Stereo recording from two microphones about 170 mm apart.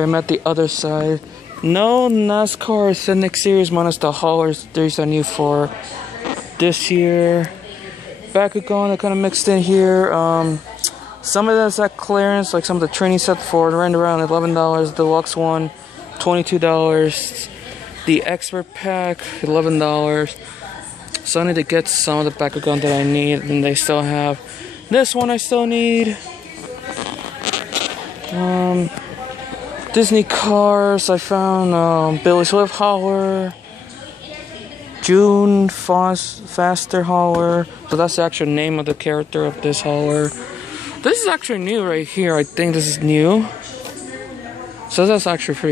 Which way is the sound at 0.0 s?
15° right (ahead or behind).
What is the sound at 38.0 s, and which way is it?
Speech, 20° right (ahead or behind).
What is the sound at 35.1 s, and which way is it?
Speech, 5° right (ahead or behind).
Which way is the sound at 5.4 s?
5° right (ahead or behind).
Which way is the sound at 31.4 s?
5° right (ahead or behind).